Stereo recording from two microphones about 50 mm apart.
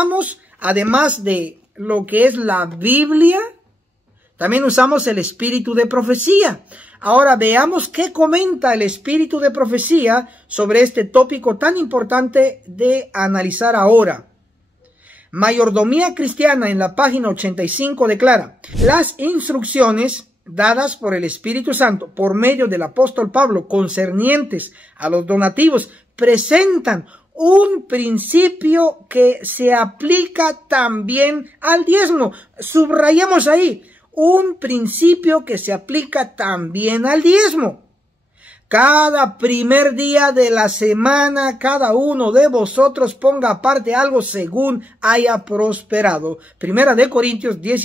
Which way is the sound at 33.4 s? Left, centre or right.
Right.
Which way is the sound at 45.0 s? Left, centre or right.
Right.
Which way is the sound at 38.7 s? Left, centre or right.
Right.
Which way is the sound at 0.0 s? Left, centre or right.
Right.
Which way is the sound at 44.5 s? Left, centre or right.
Right.